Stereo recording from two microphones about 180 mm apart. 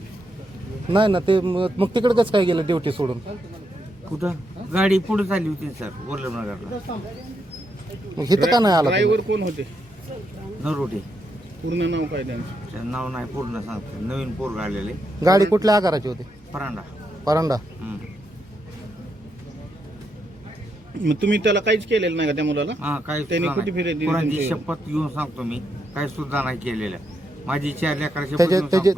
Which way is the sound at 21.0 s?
85° right.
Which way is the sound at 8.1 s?
20° right (ahead or behind).